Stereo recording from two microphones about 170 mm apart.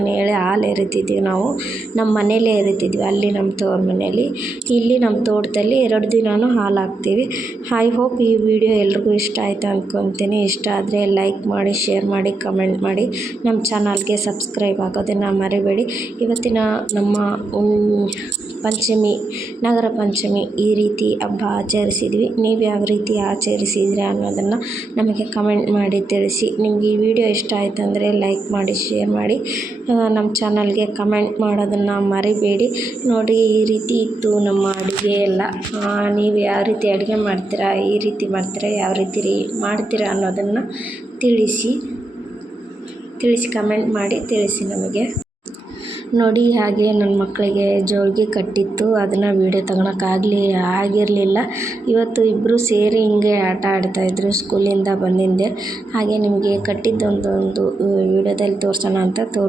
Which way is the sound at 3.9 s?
15° right (ahead or behind).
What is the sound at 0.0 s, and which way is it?
Speech, 10° right (ahead or behind).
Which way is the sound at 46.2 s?
25° right (ahead or behind).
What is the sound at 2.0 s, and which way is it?
A woman's voice, 5° right (ahead or behind).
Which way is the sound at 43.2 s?
10° right (ahead or behind).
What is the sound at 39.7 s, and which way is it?
A woman's voice, 5° right (ahead or behind).